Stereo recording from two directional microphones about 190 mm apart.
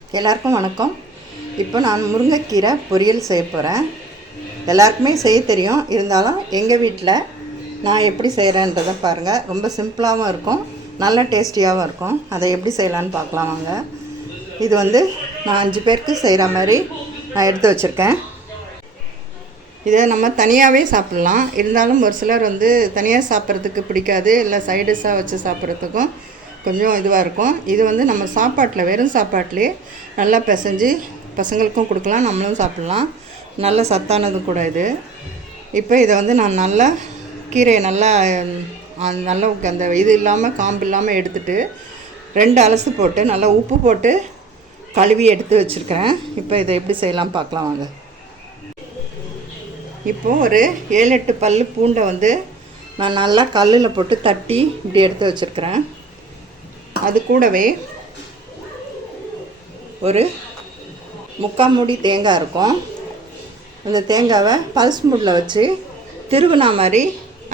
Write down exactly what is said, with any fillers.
எல்லாருக்கும் வணக்கம். இப்போ நான் முருங்கைக்கீரை பொரியல் செய்ய போகிறேன். எல்லாருக்குமே செய்ய தெரியும், இருந்தாலும் எங்கள் வீட்டில் நான் எப்படி செய்கிறேன்றதை பாருங்கள். ரொம்ப சிம்பிளாகவும் இருக்கும், நல்ல டேஸ்டியாகவும் இருக்கும். அதை எப்படி செய்யலான்னு பார்க்கலாம் வாங்க. இது வந்து நான் அஞ்சு பேருக்கு செய்கிற மாதிரி நான் எடுத்து வச்சுருக்கேன். இதை நம்ம தனியாகவே சாப்பிட்லாம். இருந்தாலும் ஒரு சிலர் வந்து தனியாக சாப்பிட்றதுக்கு பிடிக்காது, இல்லை சைடிஷாக வச்சு சாப்பிட்றதுக்கும் கொஞ்சம் இதுவாக இருக்கும். இது வந்து நம்ம சாப்பாட்டில் வெறும் சாப்பாட்டிலே நல்லா பிசைஞ்சு பசங்களுக்கும் கொடுக்கலாம், நம்மளும் சாப்பிட்லாம். நல்ல சத்தானது கூட இது. இப்போ இதை வந்து நான் நல்லா கீரையை நல்லா நல்லா அந்த இது இல்லாமல் காம்பு இல்லாமல் எடுத்துகிட்டு ரெண்டு அலசு போட்டு நல்லா உப்பு போட்டு கழுவி எடுத்து வச்சுருக்கிறேன். இப்போ இதை எப்படி செய்யலாம் பார்க்கலாம் வாங்க. இப்போது ஒரு ஏழு எட்டு பல் பூண்டை வந்து நான் நல்லா கல்லில் போட்டு தட்டி இப்படி எடுத்து வச்சுருக்கிறேன். அது கூடவே ஒரு முக்கால் மூடி தேங்காய் இருக்கும். அந்த தேங்காவை பல்ஸ் மூடில் வச்சு திருவினா மாதிரி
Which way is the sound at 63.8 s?
20° right (ahead or behind).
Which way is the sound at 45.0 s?
35° right (ahead or behind).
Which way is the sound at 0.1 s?
20° right (ahead or behind).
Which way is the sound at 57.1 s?
45° right (ahead or behind).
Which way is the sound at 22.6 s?
45° right (ahead or behind).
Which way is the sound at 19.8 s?
40° right (ahead or behind).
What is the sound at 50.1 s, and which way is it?
Speech, 45° right (ahead or behind).